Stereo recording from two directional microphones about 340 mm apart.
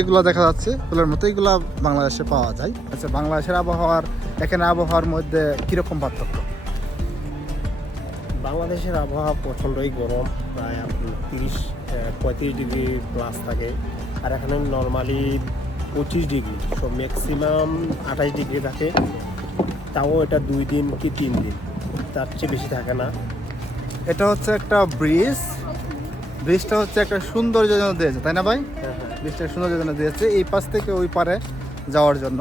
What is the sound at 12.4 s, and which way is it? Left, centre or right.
Speech, centre.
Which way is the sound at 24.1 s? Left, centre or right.
Centre.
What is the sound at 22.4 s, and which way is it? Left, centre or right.
Speech, centre.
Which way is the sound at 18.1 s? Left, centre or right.
Centre.